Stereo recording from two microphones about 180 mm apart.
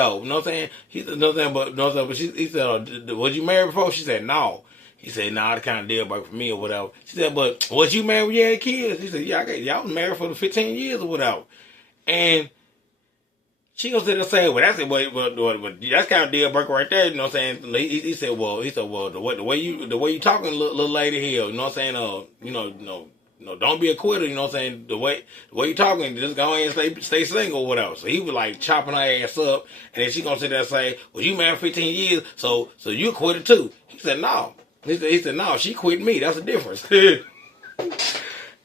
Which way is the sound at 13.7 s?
10° left (ahead or behind).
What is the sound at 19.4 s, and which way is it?
A man's voice, 10° left (ahead or behind).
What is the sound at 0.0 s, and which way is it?
Speech, 10° left (ahead or behind).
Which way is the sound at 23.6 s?
10° left (ahead or behind).